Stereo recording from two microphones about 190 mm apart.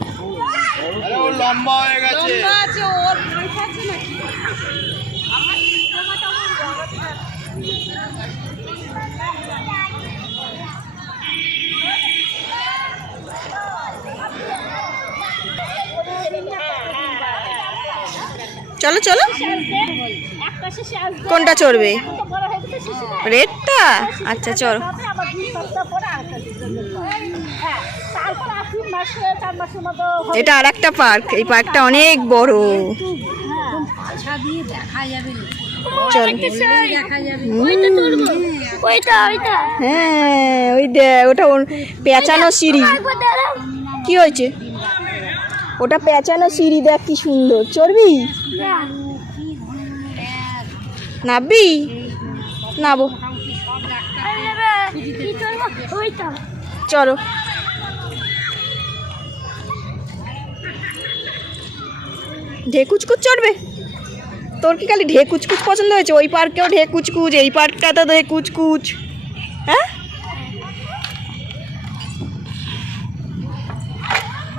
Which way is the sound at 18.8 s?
Centre (ahead or behind).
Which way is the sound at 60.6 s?
50° left (ahead or behind).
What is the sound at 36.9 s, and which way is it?
Speech, 65° right (ahead or behind).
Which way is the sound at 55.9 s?
15° right (ahead or behind).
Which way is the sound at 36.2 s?
40° right (ahead or behind).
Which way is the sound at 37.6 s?
60° right (ahead or behind).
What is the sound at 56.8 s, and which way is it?
Speech, centre (ahead or behind).